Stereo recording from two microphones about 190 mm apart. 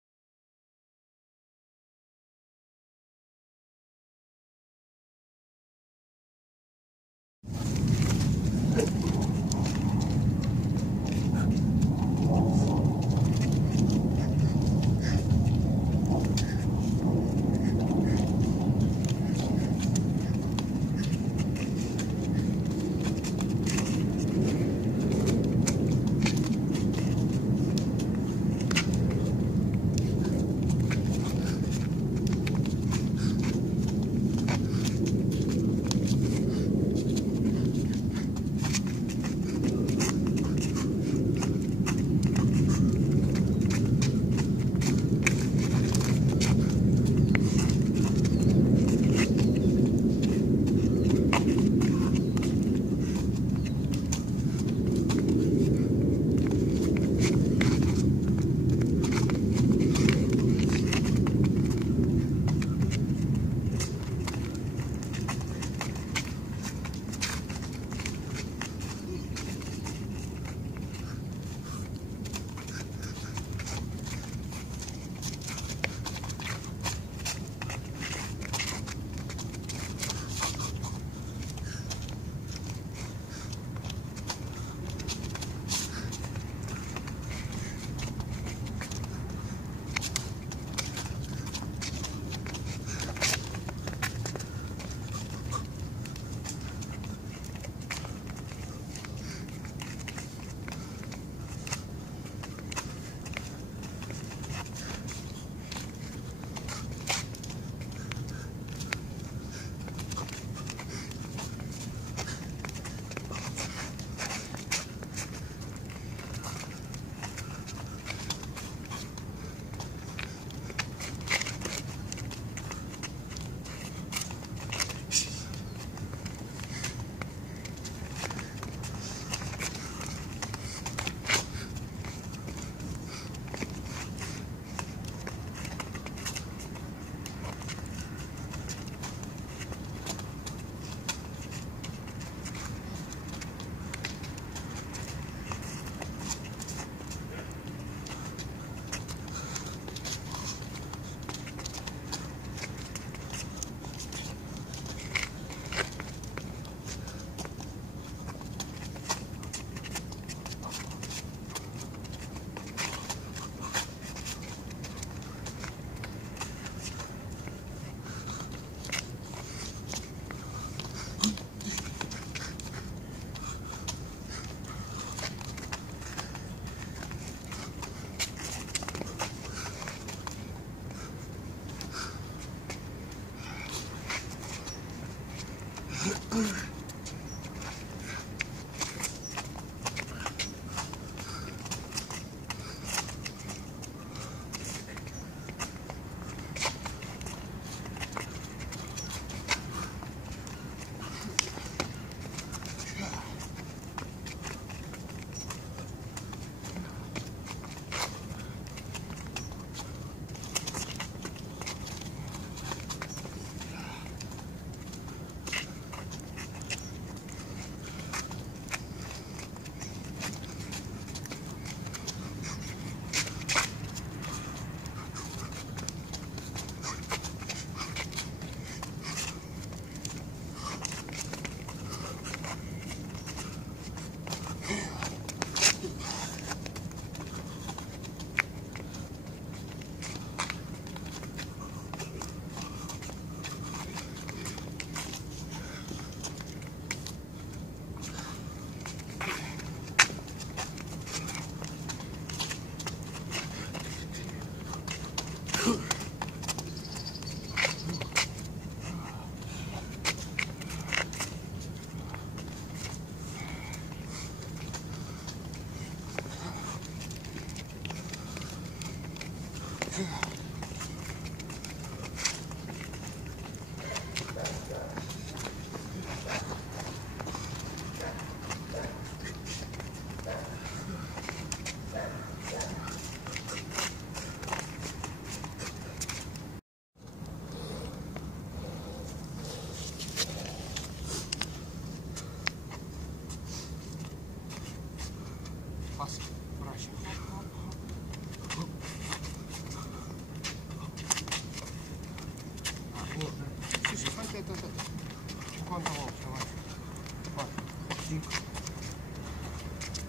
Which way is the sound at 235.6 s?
5° left (ahead or behind).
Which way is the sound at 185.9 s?
Centre (ahead or behind).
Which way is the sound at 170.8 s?
25° right (ahead or behind).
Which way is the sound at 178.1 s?
5° right (ahead or behind).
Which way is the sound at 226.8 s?
Centre (ahead or behind).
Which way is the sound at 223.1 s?
Centre (ahead or behind).